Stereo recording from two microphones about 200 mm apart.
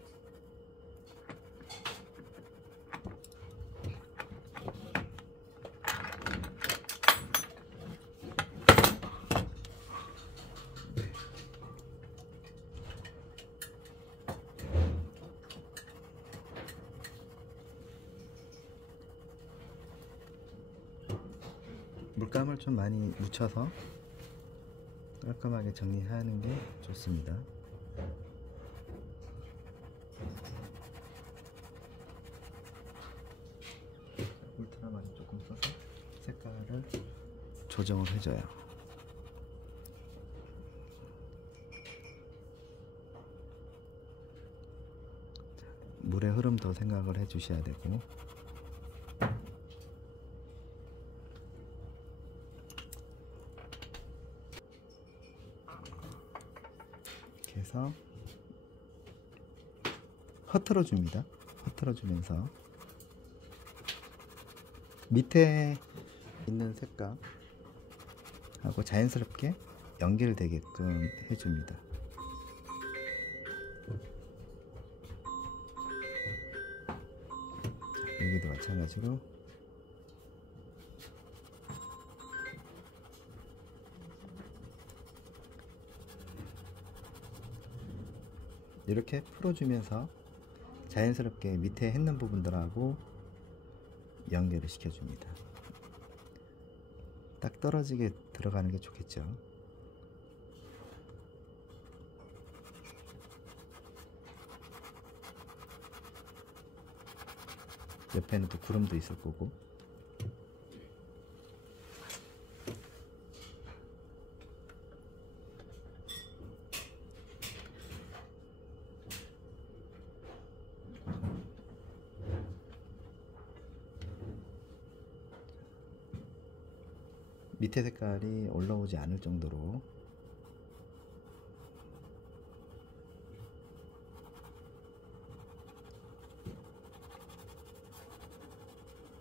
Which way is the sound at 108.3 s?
50° left (ahead or behind).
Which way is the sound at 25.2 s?
60° left (ahead or behind).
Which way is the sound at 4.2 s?
10° left (ahead or behind).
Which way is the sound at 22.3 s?
60° left (ahead or behind).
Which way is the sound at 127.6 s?
45° left (ahead or behind).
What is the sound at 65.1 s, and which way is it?
Speech, 45° left (ahead or behind).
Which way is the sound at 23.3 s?
60° left (ahead or behind).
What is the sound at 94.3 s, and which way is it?
Speech, 50° left (ahead or behind).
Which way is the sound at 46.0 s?
65° left (ahead or behind).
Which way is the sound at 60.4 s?
40° left (ahead or behind).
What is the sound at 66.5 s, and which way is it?
Speech, 20° left (ahead or behind).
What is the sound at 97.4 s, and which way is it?
Speech, 45° left (ahead or behind).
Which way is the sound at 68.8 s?
45° left (ahead or behind).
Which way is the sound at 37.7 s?
65° left (ahead or behind).